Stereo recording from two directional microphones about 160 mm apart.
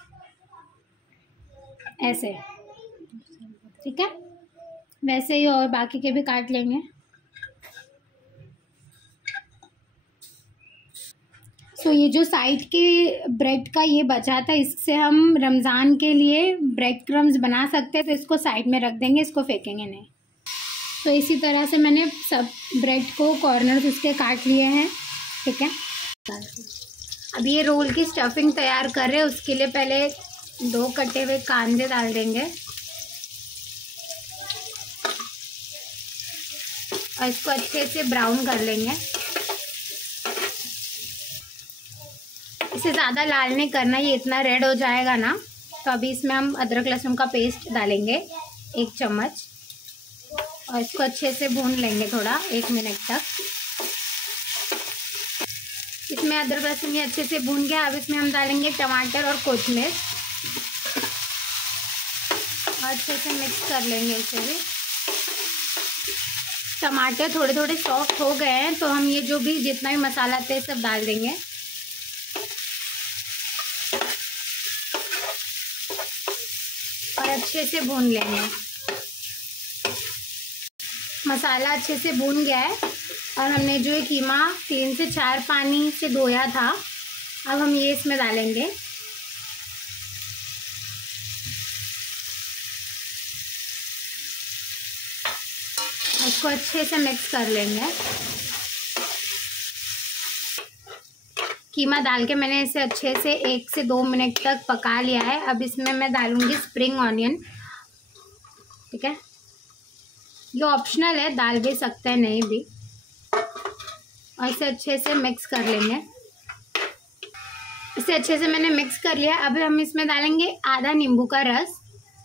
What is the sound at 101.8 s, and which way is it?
A child's voice, 5° left (ahead or behind).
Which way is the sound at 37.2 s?
10° left (ahead or behind).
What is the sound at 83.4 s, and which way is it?
Sizzle, 20° left (ahead or behind).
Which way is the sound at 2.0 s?
20° left (ahead or behind).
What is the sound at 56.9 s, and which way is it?
Stir, 10° left (ahead or behind).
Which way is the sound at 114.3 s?
15° left (ahead or behind).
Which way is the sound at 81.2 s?
15° left (ahead or behind).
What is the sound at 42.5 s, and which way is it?
Speech, 5° left (ahead or behind).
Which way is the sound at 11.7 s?
25° left (ahead or behind).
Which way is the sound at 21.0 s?
30° left (ahead or behind).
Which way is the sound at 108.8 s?
10° left (ahead or behind).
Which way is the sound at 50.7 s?
10° left (ahead or behind).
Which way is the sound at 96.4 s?
10° left (ahead or behind).